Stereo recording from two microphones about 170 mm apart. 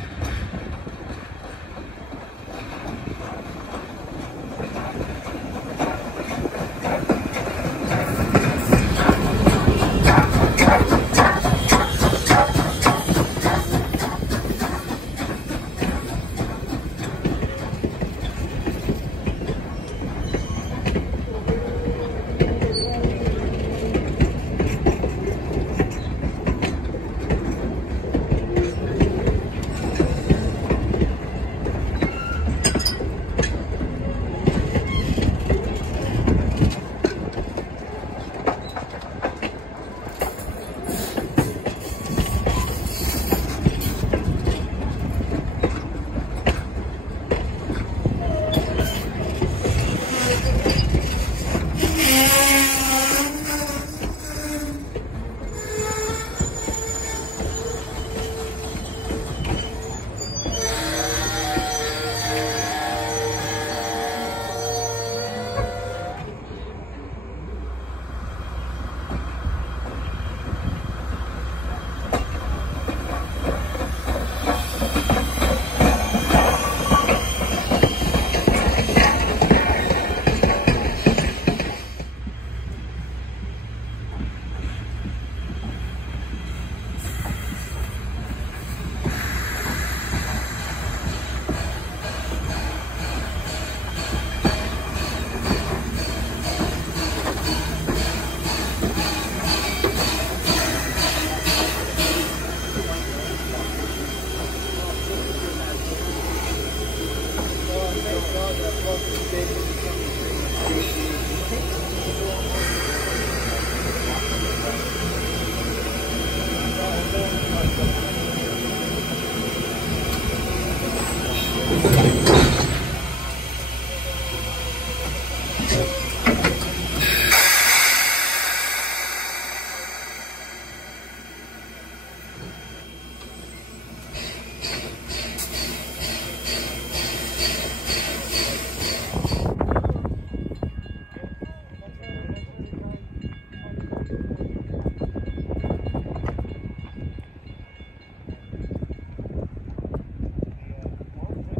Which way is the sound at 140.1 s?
10° right (ahead or behind).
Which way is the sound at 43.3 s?
55° left (ahead or behind).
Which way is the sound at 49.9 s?
40° left (ahead or behind).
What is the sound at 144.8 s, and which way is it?
Vehicle, 5° right (ahead or behind).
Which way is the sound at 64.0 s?
10° right (ahead or behind).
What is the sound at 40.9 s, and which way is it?
Train, 60° left (ahead or behind).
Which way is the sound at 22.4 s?
60° left (ahead or behind).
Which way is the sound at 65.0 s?
10° right (ahead or behind).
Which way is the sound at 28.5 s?
65° left (ahead or behind).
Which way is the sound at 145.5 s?
5° right (ahead or behind).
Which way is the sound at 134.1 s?
55° left (ahead or behind).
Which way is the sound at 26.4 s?
60° left (ahead or behind).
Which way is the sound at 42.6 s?
60° left (ahead or behind).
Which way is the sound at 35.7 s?
55° left (ahead or behind).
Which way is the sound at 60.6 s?
10° right (ahead or behind).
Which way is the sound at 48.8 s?
55° left (ahead or behind).